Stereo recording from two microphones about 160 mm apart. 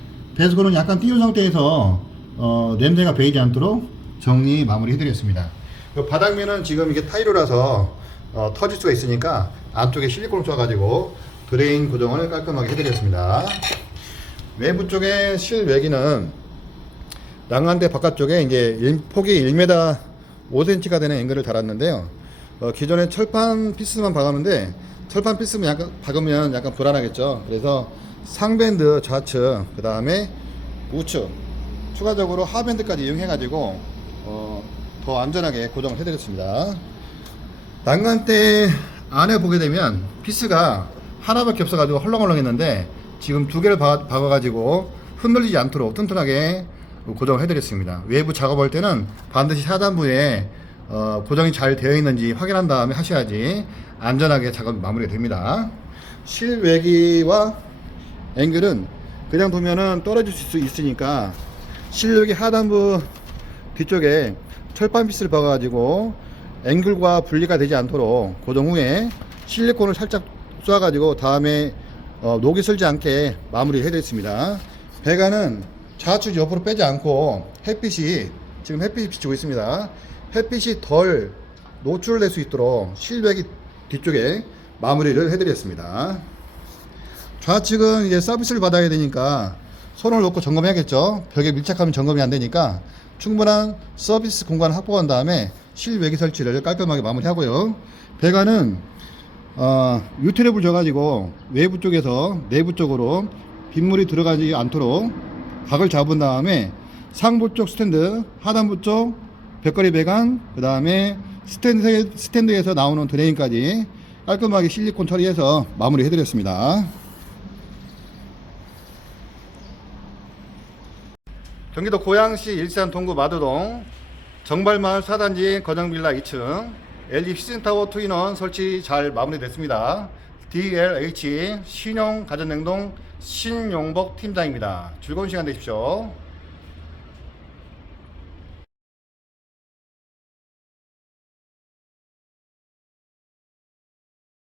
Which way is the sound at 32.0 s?
25° right (ahead or behind).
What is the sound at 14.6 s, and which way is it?
Speech, 10° right (ahead or behind).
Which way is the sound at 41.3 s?
10° right (ahead or behind).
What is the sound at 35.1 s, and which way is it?
Speech, 25° right (ahead or behind).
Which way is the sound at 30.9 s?
35° right (ahead or behind).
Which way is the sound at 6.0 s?
5° right (ahead or behind).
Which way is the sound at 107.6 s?
60° right (ahead or behind).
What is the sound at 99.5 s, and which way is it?
A man's voice, 55° right (ahead or behind).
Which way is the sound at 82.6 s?
20° right (ahead or behind).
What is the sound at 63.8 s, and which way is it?
Speech, 10° left (ahead or behind).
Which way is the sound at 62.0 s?
25° right (ahead or behind).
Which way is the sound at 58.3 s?
30° right (ahead or behind).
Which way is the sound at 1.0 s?
40° right (ahead or behind).